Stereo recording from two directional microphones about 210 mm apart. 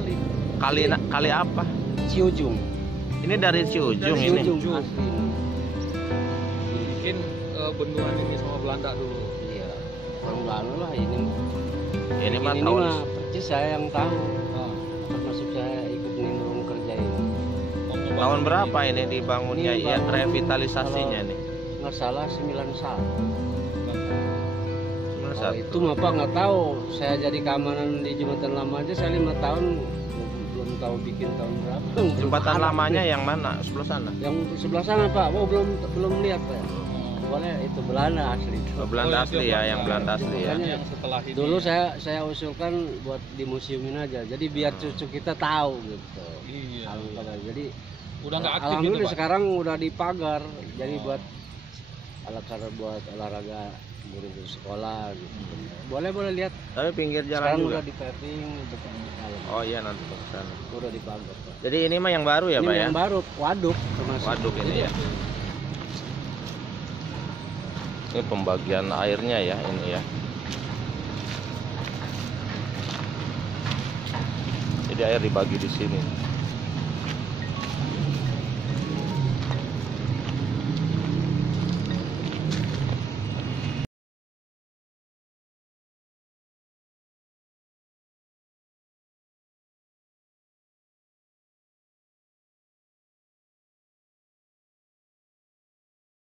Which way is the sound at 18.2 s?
10° left (ahead or behind).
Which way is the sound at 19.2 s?
5° left (ahead or behind).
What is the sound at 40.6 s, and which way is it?
Speech, 35° right (ahead or behind).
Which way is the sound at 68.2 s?
Centre (ahead or behind).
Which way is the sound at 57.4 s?
Centre (ahead or behind).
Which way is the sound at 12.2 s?
10° left (ahead or behind).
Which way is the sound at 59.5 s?
10° left (ahead or behind).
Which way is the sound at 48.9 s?
5° right (ahead or behind).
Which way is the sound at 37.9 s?
5° right (ahead or behind).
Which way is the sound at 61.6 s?
10° left (ahead or behind).